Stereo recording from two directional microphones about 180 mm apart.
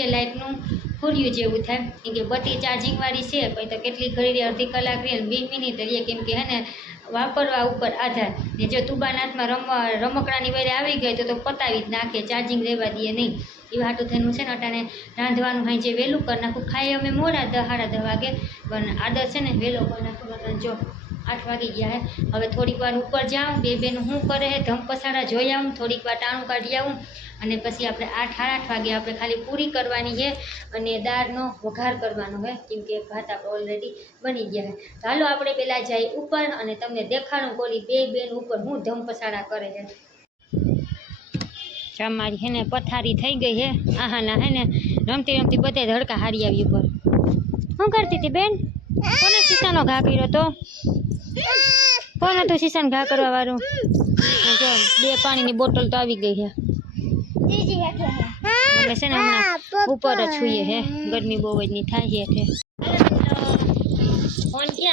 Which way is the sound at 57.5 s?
50° right (ahead or behind).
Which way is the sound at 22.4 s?
Centre (ahead or behind).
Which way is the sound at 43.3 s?
5° right (ahead or behind).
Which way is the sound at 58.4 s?
5° left (ahead or behind).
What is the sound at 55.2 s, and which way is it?
Speech, 25° right (ahead or behind).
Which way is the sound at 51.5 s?
20° right (ahead or behind).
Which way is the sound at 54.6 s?
30° left (ahead or behind).